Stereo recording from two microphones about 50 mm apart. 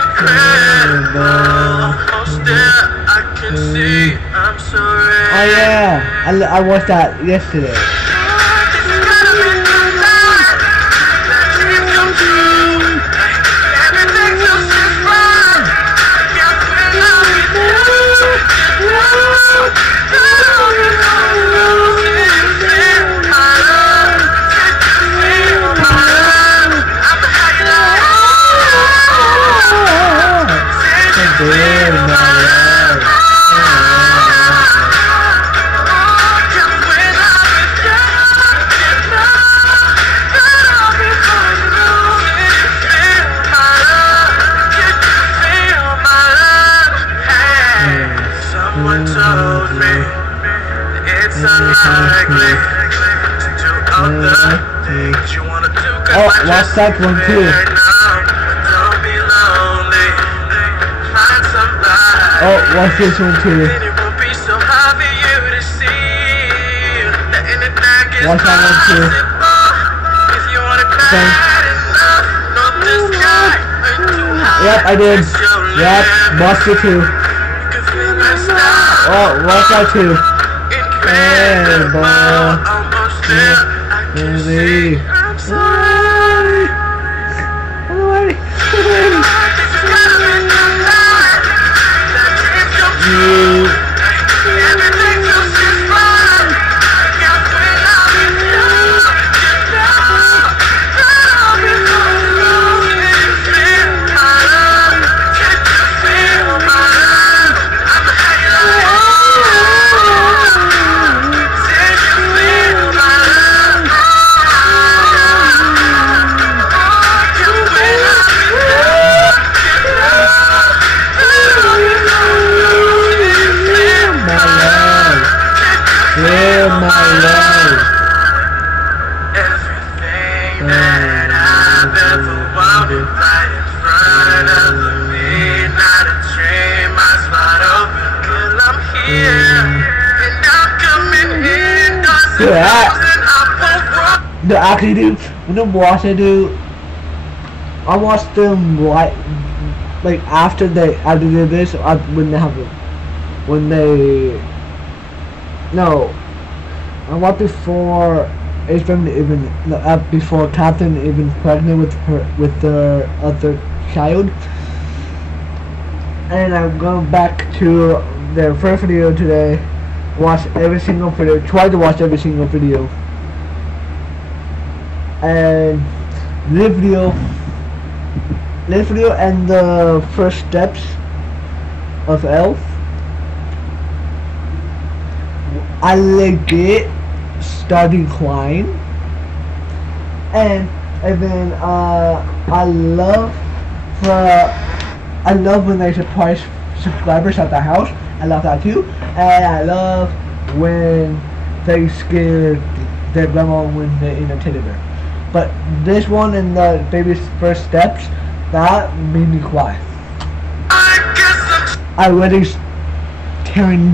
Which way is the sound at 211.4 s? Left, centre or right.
Centre.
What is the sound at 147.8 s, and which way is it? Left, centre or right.
A man's voice, centre.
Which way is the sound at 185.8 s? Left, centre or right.
Centre.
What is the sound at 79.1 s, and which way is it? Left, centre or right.
Speech, centre.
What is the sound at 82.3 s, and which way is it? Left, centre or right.
Music, centre.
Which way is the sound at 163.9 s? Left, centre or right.
Centre.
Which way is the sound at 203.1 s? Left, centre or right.
Centre.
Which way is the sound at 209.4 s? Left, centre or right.
Centre.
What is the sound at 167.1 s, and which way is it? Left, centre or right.
Speech, centre.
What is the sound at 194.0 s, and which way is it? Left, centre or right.
A man's voice, centre.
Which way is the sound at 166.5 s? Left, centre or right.
Centre.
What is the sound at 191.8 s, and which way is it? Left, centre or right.
Roaring cats, centre.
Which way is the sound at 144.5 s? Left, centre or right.
Centre.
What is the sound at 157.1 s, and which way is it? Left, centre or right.
A man's voice, centre.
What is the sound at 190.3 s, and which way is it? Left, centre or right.
Speech, centre.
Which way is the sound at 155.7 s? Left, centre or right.
Centre.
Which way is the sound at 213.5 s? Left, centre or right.
Centre.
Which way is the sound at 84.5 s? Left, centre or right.
Centre.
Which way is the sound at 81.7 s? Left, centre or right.
Centre.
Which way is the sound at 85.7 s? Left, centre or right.
Centre.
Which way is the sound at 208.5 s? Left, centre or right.
Centre.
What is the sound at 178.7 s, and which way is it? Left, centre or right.
Speech, centre.